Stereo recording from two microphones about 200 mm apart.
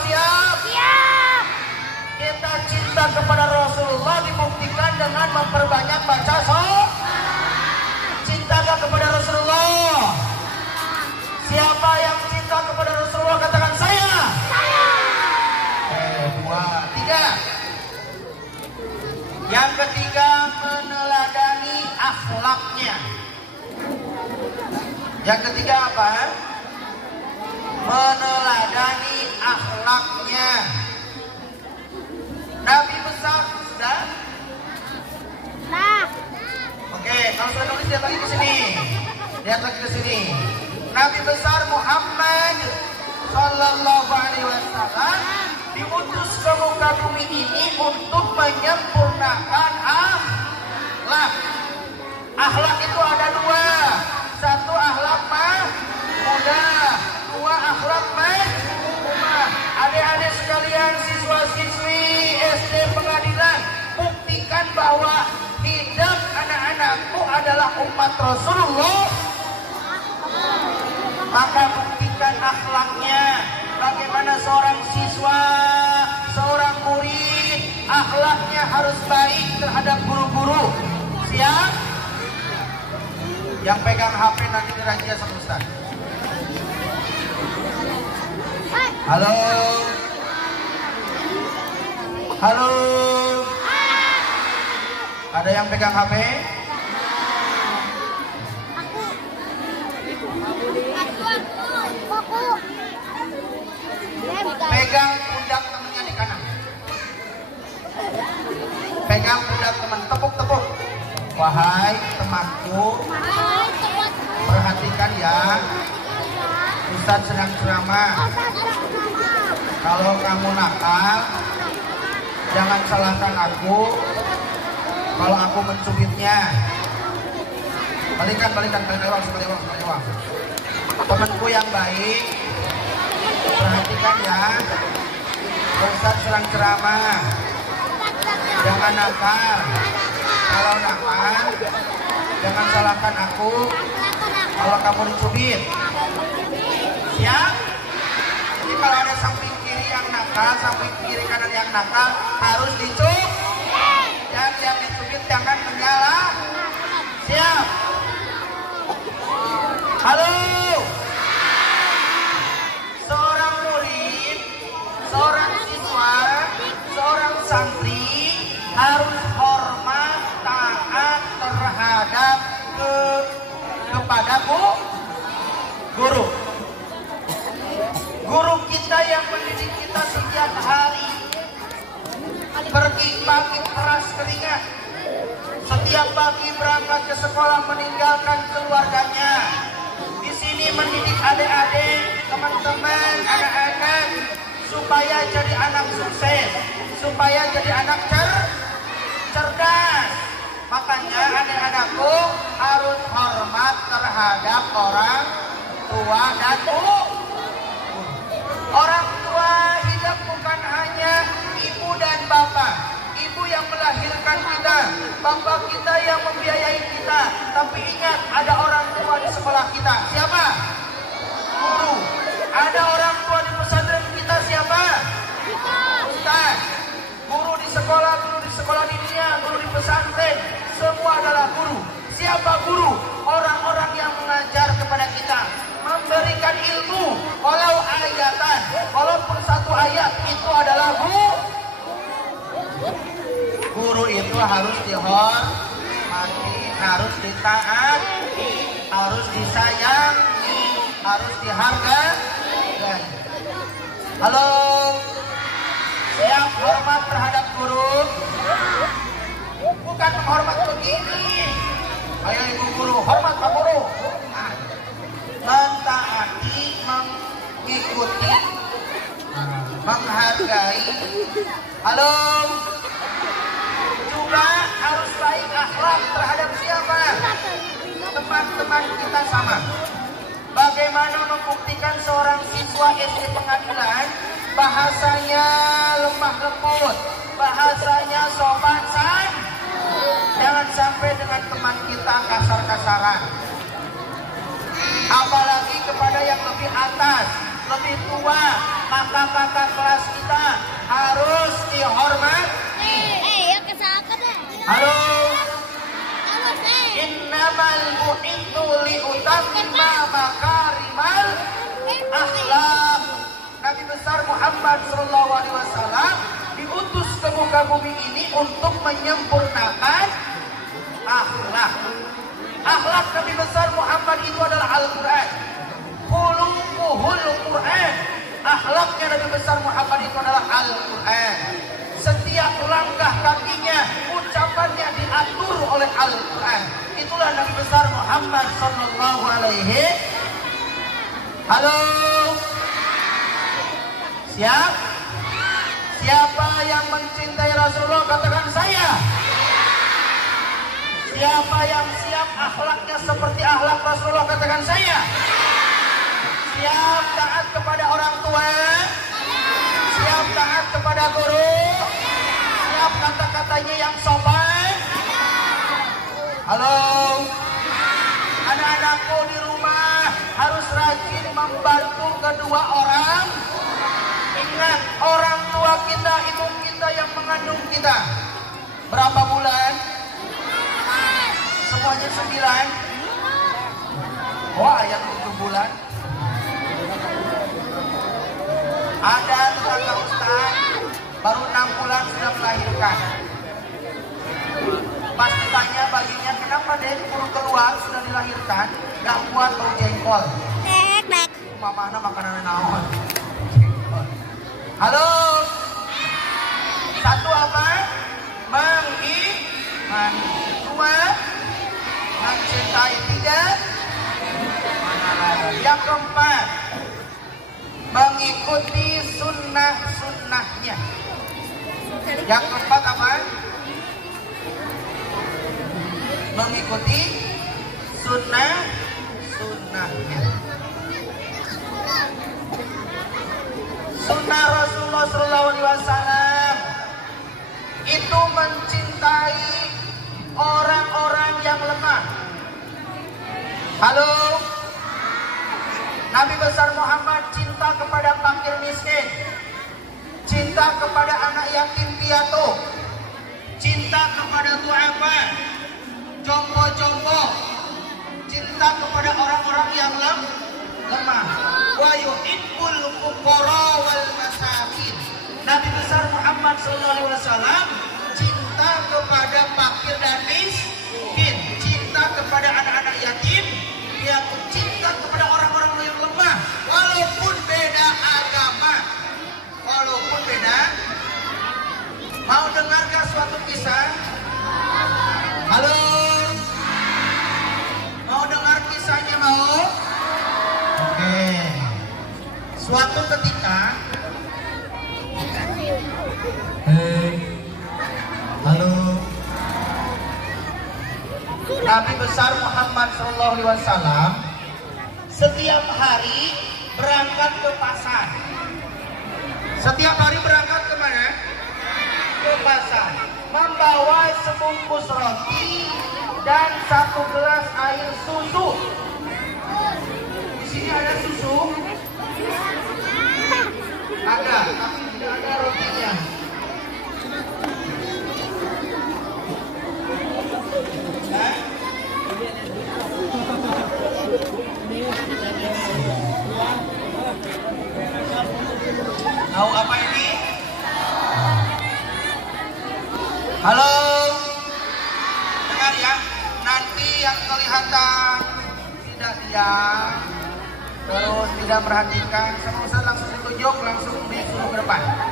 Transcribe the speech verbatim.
Siap? Siap. Kita cinta kepada Rasulullah dibuktikan dengan memperbanyak baca sholat. Cinta gak kepada Rasulullah? Siapa yang cinta kepada Rasulullah katakan saya. Saya. Eh, dua, tiga. Yang ketiga, meneladani akhlaknya. Yang ketiga apa? Meneladani akhlaknya. Nabi besar sudah? Nah. Oke, kalau sudah nulis lihat lagi ke sini. Lihat lagi ke sini. Nabi besar Muhammad Sallallahu Alaihi Wasallam diutus ke muka bumi ini untuk menyempurnakan akhlak. Akhlak itu ada dua. Satu akhlak muda, dua akhlak umah. Adik-adik sekalian, siswa-siswi S D Pengadilan, buktikan bahwa hidup anak-anakmu adalah umat Rasulullah. Maka buktikan akhlaknya. Bagaimana seorang siswa, seorang murid, akhlaknya harus baik terhadap guru-guru. Siap? Yang pegang H P nanti dirazia sama Ustaz. Halo. Halo. Ada yang pegang H P? Pegang pundak temennya di kanan. Pegang pundak teman, tepuk-tepuk. Wahai temanku, perhatikan ya, Ustaz sedang ceramah. Kalau kamu nakal, jangan salahkan aku kalau aku mencubitnya. Balikan, balikan, balikan, balikan, balikan, balikan. Temanku yang baik, perhatikan ya, Ustaz sedang ceramah. Jangan nakal. Kalau nakal, jangan salahkan aku kalau kamu dicubit. Siap? Jadi kalau ada samping kiri yang nakal, samping kiri kanan yang nakal, harus dicubit. Dan yang dicubit jangan menyala. Siap? Halo? Seorang murid, seorang siswa, seorang santri harus hormat, taat terhadap ke, kepada guru. Guru kita yang mendidik kita setiap hari, pergi pagi keras keringat, setiap pagi berangkat ke sekolah meninggalkan keluarganya. Di sini mendidik adik-adik, teman-teman, anak-anak supaya jadi anak sukses, supaya jadi anak cer cerdas. Makanya adik-anakku harus hormat terhadap orang tua dan guru. Orang tua hidup bukan hanya ibu dan bapak. Ibu yang melahirkan kita, bapak kita yang membiayai kita. Tapi ingat, ada orang tua di sekolah kita. Siapa? Guru. Ada orang tua di pesantren kita. Siapa? Ustaz. Guru di sekolah, guru di sekolah dunia, guru di pesantren, semua adalah guru. Siapa guru? Orang-orang yang mengajar kepada kita, memberikan ilmu. Walau ayatan, walaupun satu ayat, itu adalah guru. Guru itu harus dihormati, harus ditaati, harus disayangi, harus dihargai. Halo? Yang hormat terhadap guru bukan hormat begini. Ayo ibu guru, hormat pak guru. Mentaati, mengikuti, menghargai. Halo. Juga harus baik akhlak terhadap siapa? Teman-teman kita sama. Bagaimana membuktikan seorang siswa S D Pengadilan bahasanya lemah lembut, bahasanya sopan san? Jangan sampai dengan teman kita kasar-kasaran. Apalagi kepada yang lebih atas, lebih tua, kakak-kakak kelas kita harus dihormati. Halo. Innamal bu'itsu liutammima makarimal akhlaq. Nabi besar Muhammad sallallahu alaihi wasallam diutus ke muka bumi ini untuk menyempurnakan akhlak. Akhlak Nabi besar Muhammad itu adalah Al-Quran. Khuluquhul Quran. Akhlaknya Nabi besar Muhammad itu adalah Al-Quran. Setiap langkah kakinya, ucapannya diatur oleh Al-Quran. Itulah Nabi besar Muhammad sallallahu alaihi. Halo. Siap? Siapa yang mencintai Rasulullah katakan saya. Siapa yang siap akhlaknya seperti akhlak Rasulullah katakan saya. Siap taat kepada orang tua. Siap taat kepada guru. Siap kata-katanya yang sopan. Halo. Anak-anakku di rumah harus rajin membantu kedua orang. Ingat, orang tua kita, ibu kita yang mengandung kita berapa bulan? Semuanya sembilan. Wah, yang tujuh bulan. Ada tetangga Ustaz baru enam bulan sudah melahirkan. Pas ditanya bayinya, kenapa deh baru keluar sudah dilahirkan? Gak kuat bau jengkol. Mamahna makanan naon. Halo. Satu apa? Mengiman. Dua, mencintai. Tiga, yang keempat, mengikuti sunnah-sunnahnya. Yang keempat apa? Mengikuti sunnah-sunnahnya. Sunnah Rasulullah shallallahu alaihi wasallam itu mencintai orang-orang yang lemah. Halo. Nabi besar Muhammad cinta kepada fakir miskin, cinta kepada anak yatim piatu, cinta kepada du'afa, jompo-jompo, cinta kepada orang-orang yang lemah. Wa yuhibbul fuqara wal masakin. Nabi besar Muhammad sallallahu alaihi wasallam cinta kepada fakir dan miskin, cinta kepada anak-anak yatim, piatu, cinta kepada orang-orang yang lemah, walaupun beda agama, walaupun beda. Mau dengarkah suatu kisah? Halo. Mau dengar kisahnya mau? Oke. Suatu ketika, hey, halo, Nabi besar Muhammad shallallahu alaihi wasallam setiap hari berangkat ke pasar. Setiap hari berangkat kemana? Ke pasar. Membawa sebungkus roti dan satu gelas air susu. Di sini ada susu? Ada, tapi tidak ada rotinya. Nah. Tahu apa ini? Halo. Dengar ya, nanti yang kelihatan tidak diam, terus tidak perhatikan, sama Ustaz langsung ditunjuk, langsung disuruh ke depan.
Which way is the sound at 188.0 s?
10° left (ahead or behind).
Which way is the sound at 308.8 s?
10° left (ahead or behind).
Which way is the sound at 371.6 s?
10° left (ahead or behind).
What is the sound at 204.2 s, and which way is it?
A man's voice, 10° left (ahead or behind).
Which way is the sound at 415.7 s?
10° left (ahead or behind).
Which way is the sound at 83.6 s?
10° left (ahead or behind).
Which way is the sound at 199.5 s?
10° left (ahead or behind).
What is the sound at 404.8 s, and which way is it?
Speech, 10° left (ahead or behind).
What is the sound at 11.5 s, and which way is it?
Music, 10° left (ahead or behind).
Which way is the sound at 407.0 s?
10° left (ahead or behind).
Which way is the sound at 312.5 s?
10° left (ahead or behind).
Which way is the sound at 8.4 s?
10° left (ahead or behind).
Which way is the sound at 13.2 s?
10° left (ahead or behind).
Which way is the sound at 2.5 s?
10° left (ahead or behind).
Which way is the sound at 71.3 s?
10° left (ahead or behind).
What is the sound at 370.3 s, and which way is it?
Music, 10° left (ahead or behind).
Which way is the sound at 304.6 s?
10° left (ahead or behind).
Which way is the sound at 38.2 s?
10° left (ahead or behind).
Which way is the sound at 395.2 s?
10° left (ahead or behind).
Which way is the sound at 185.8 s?
10° left (ahead or behind).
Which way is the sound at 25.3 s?
10° left (ahead or behind).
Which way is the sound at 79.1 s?
10° left (ahead or behind).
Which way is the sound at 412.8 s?
10° left (ahead or behind).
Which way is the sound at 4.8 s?
10° left (ahead or behind).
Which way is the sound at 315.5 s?
10° left (ahead or behind).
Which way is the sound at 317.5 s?
10° left (ahead or behind).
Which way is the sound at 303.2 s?
35° left (ahead or behind).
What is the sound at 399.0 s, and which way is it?
Speech, 10° left (ahead or behind).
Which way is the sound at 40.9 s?
10° left (ahead or behind).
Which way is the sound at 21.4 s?
5° left (ahead or behind).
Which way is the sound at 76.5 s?
10° left (ahead or behind).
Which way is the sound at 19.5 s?
10° left (ahead or behind).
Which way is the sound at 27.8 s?
10° left (ahead or behind).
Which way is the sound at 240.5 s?
10° left (ahead or behind).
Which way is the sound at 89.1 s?
10° left (ahead or behind).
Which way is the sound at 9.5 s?
10° left (ahead or behind).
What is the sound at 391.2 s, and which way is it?
Speech, 10° left (ahead or behind).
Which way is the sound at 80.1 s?
10° left (ahead or behind).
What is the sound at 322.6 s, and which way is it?
Speech, 10° left (ahead or behind).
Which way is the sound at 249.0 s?
10° left (ahead or behind).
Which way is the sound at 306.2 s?
30° right (ahead or behind).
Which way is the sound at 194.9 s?
10° left (ahead or behind).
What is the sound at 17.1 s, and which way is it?
Music, 10° left (ahead or behind).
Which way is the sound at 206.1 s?
10° left (ahead or behind).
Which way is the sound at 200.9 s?
10° left (ahead or behind).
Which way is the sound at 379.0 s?
10° left (ahead or behind).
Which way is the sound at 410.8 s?
10° left (ahead or behind).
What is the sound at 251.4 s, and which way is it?
Speech, 10° left (ahead or behind).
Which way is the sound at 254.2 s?
10° left (ahead or behind).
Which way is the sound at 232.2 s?
10° left (ahead or behind).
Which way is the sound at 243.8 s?
10° left (ahead or behind).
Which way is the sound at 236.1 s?
10° left (ahead or behind).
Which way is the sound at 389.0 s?
10° left (ahead or behind).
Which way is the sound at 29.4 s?
10° left (ahead or behind).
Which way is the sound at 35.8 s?
5° left (ahead or behind).